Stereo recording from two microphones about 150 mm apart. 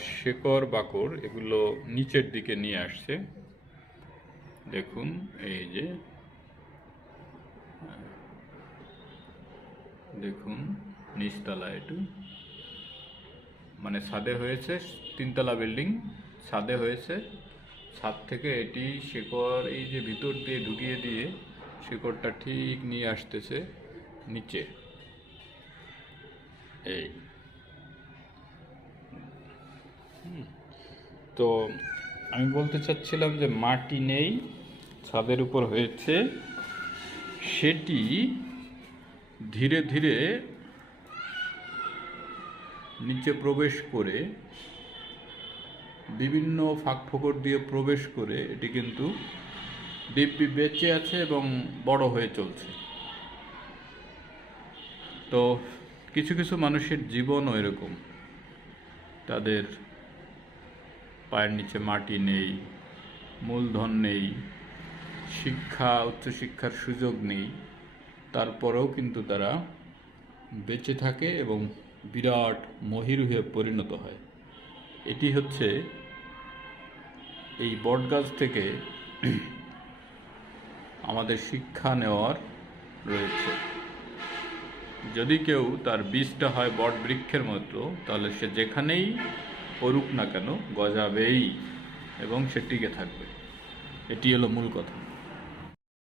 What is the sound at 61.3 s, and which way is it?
Speech, 15° right (ahead or behind).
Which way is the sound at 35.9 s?
10° right (ahead or behind).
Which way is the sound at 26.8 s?
55° left (ahead or behind).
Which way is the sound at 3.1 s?
Centre (ahead or behind).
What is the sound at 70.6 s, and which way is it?
A man's voice, 35° right (ahead or behind).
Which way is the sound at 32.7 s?
25° left (ahead or behind).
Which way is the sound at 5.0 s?
55° left (ahead or behind).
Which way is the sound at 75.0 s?
20° right (ahead or behind).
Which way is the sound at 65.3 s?
15° right (ahead or behind).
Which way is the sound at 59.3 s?
15° right (ahead or behind).